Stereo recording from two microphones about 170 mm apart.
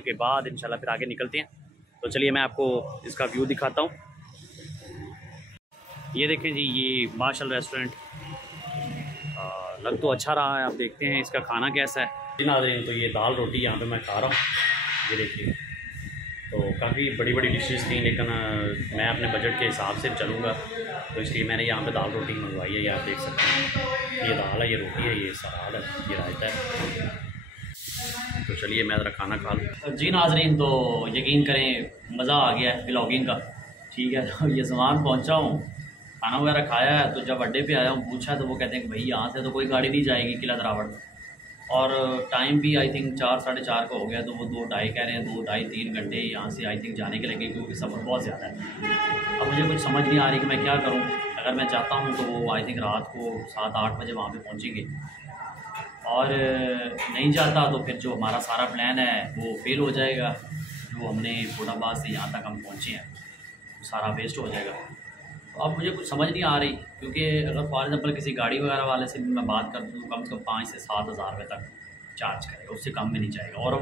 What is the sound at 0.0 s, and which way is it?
Speech, 10° right (ahead or behind).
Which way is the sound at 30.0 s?
5° right (ahead or behind).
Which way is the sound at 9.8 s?
Centre (ahead or behind).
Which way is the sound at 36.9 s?
5° right (ahead or behind).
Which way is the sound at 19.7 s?
5° right (ahead or behind).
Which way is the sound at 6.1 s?
5° right (ahead or behind).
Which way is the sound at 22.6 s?
35° left (ahead or behind).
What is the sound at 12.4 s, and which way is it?
A man's voice, 30° left (ahead or behind).